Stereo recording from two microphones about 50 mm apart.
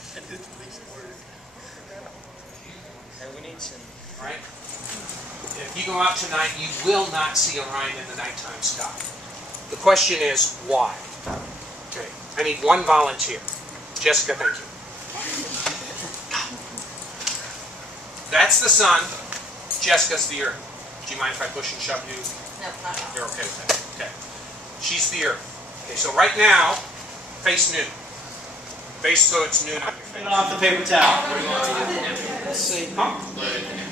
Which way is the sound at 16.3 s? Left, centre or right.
Centre.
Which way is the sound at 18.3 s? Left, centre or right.
Centre.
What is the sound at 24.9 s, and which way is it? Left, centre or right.
A man's voice, centre.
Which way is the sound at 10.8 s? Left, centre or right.
Centre.